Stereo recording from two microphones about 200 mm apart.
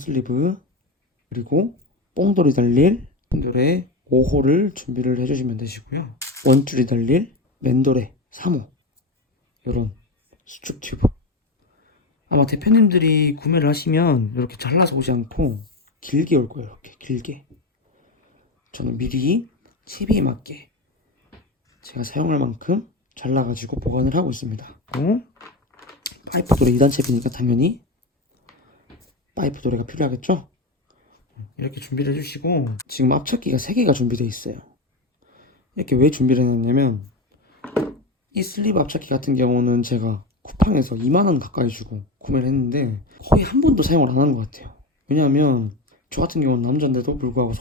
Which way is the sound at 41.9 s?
45° right (ahead or behind).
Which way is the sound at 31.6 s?
55° left (ahead or behind).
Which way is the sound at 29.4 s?
40° left (ahead or behind).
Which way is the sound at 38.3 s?
50° left (ahead or behind).